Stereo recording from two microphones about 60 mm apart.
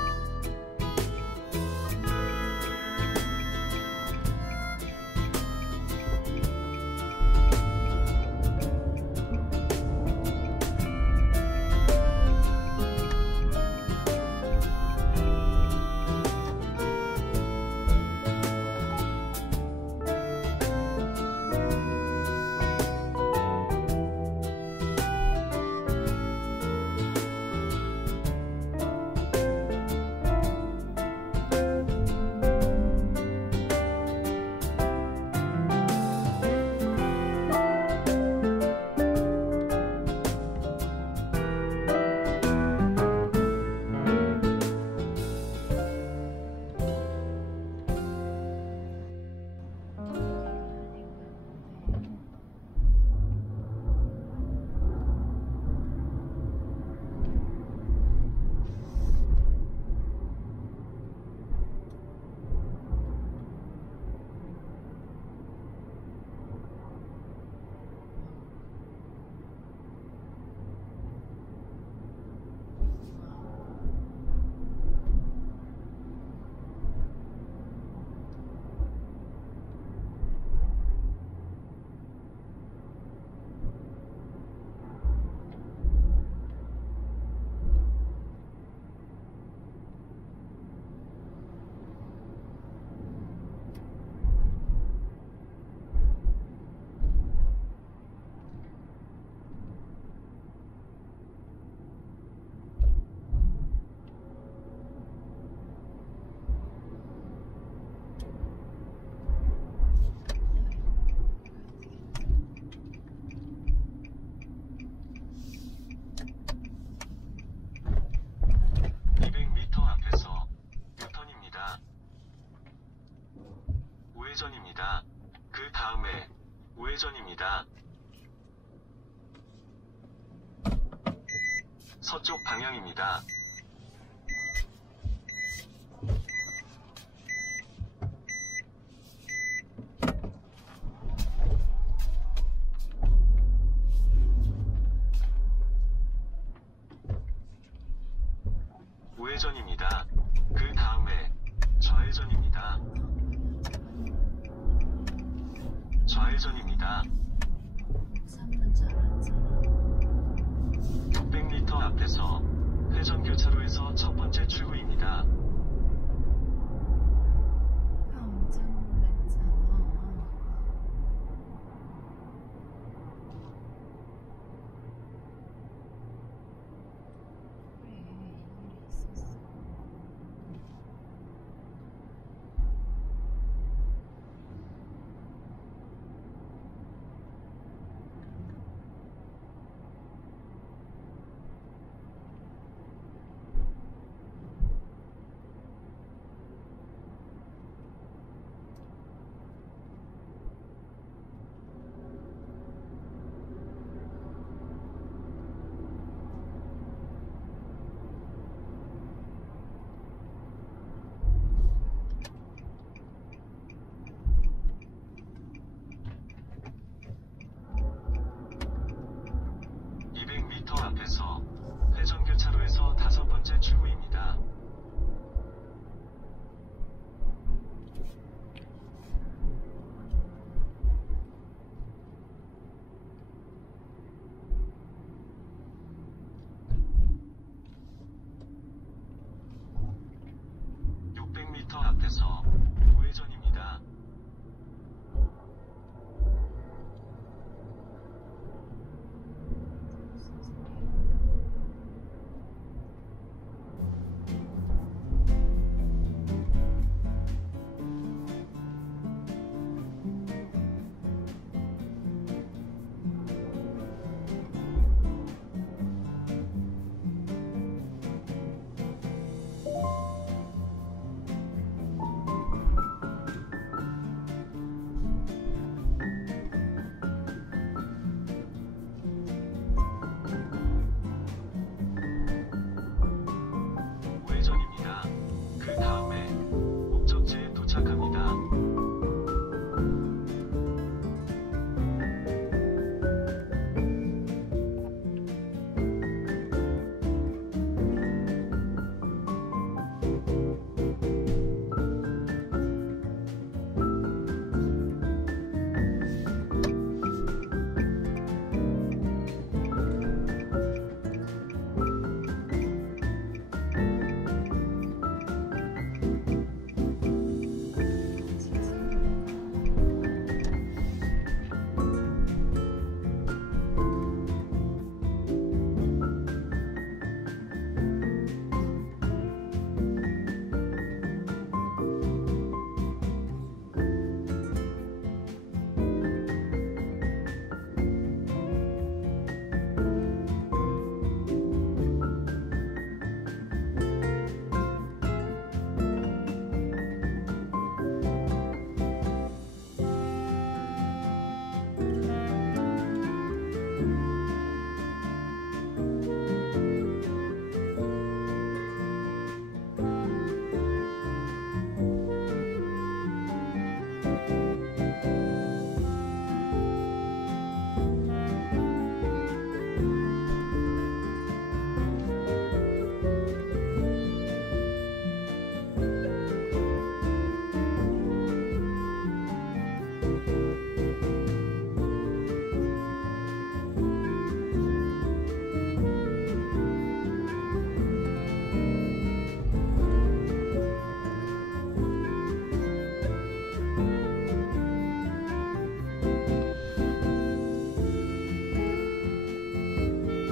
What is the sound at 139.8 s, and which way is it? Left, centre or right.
Vehicle, left.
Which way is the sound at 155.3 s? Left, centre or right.
Left.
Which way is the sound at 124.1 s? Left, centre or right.
Left.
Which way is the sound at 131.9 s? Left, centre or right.
Left.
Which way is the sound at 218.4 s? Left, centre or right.
Left.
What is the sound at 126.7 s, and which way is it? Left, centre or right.
Speech, left.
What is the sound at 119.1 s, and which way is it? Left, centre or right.
Power windows, left.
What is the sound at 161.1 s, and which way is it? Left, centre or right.
Music, left.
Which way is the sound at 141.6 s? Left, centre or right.
Left.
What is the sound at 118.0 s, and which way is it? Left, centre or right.
Vehicle, left.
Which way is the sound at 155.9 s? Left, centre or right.
Left.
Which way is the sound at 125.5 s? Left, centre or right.
Left.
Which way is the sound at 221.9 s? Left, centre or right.
Left.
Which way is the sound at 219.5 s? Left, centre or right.
Left.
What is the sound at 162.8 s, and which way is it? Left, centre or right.
Speech, left.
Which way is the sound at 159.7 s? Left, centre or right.
Left.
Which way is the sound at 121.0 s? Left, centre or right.
Left.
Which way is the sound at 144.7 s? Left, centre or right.
Left.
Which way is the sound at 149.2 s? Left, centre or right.
Left.